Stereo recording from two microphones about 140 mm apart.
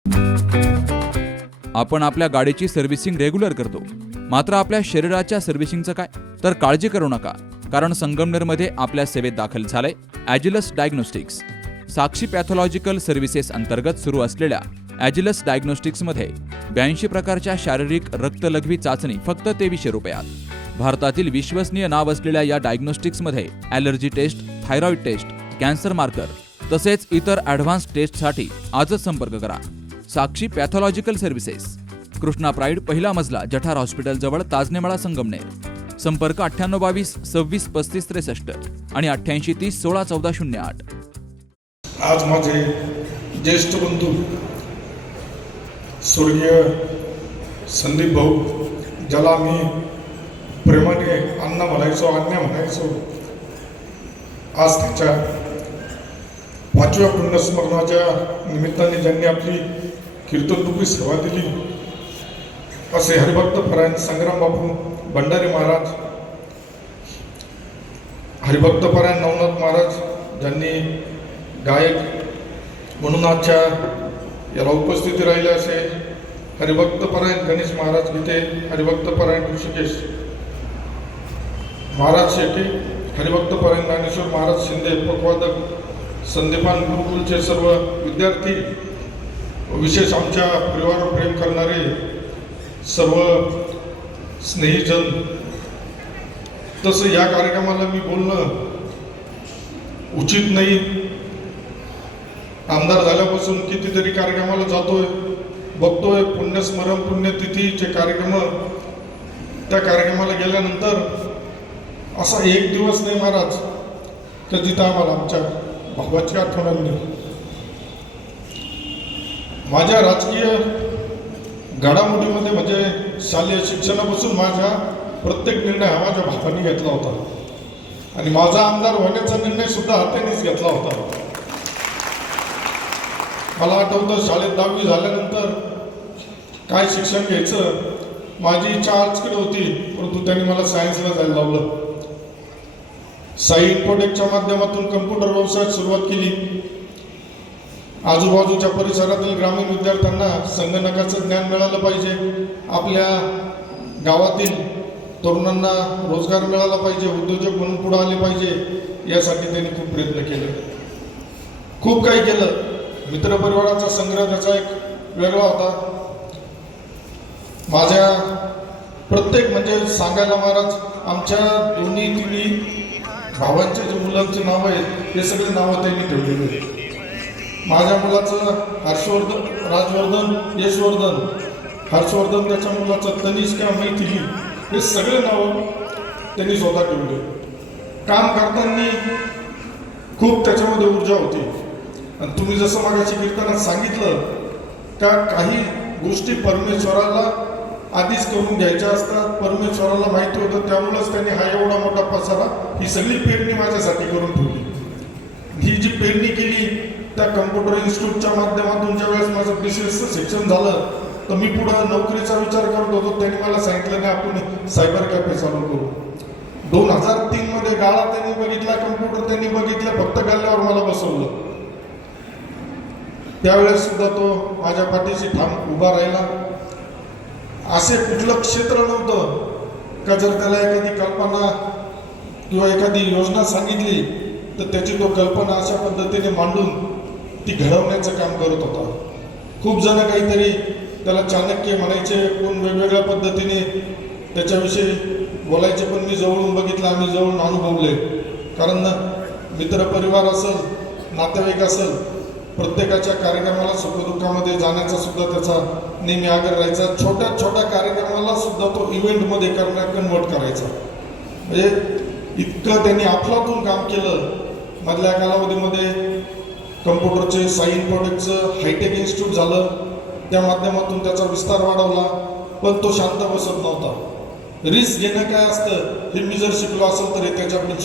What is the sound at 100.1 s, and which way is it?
A man's voice, 45° left (ahead or behind).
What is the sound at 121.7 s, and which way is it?
A man's voice, 40° left (ahead or behind).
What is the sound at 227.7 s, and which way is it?
A man's voice, 50° left (ahead or behind).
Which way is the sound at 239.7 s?
50° left (ahead or behind).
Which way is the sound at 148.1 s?
40° left (ahead or behind).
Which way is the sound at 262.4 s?
55° left (ahead or behind).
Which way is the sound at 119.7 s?
40° left (ahead or behind).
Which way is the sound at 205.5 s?
50° left (ahead or behind).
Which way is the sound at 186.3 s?
45° left (ahead or behind).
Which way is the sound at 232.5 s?
50° left (ahead or behind).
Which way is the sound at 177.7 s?
50° left (ahead or behind).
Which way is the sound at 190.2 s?
45° left (ahead or behind).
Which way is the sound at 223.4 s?
50° left (ahead or behind).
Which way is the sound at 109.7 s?
45° left (ahead or behind).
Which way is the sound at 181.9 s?
50° left (ahead or behind).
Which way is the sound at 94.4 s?
45° left (ahead or behind).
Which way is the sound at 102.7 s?
45° left (ahead or behind).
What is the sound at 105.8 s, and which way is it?
A man's voice, 50° left (ahead or behind).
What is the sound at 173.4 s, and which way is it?
A man's voice, 40° left (ahead or behind).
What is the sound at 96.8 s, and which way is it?
A man's voice, 45° left (ahead or behind).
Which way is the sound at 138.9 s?
40° left (ahead or behind).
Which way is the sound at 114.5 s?
40° left (ahead or behind).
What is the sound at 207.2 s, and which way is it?
A man's voice, 50° left (ahead or behind).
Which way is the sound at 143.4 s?
40° left (ahead or behind).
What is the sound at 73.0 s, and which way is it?
A man's voice, 50° left (ahead or behind).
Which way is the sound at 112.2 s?
45° left (ahead or behind).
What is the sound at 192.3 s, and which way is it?
A man's voice, 50° left (ahead or behind).